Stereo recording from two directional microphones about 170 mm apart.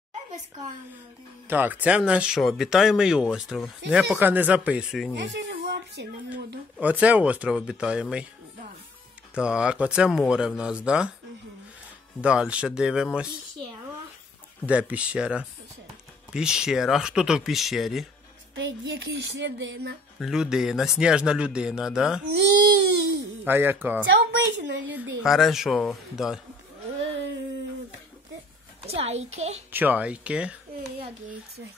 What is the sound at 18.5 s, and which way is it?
Speech, 90° right.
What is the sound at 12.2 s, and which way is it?
Speech, 5° right (ahead or behind).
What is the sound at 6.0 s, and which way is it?
Speech, 90° right.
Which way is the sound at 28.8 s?
35° right (ahead or behind).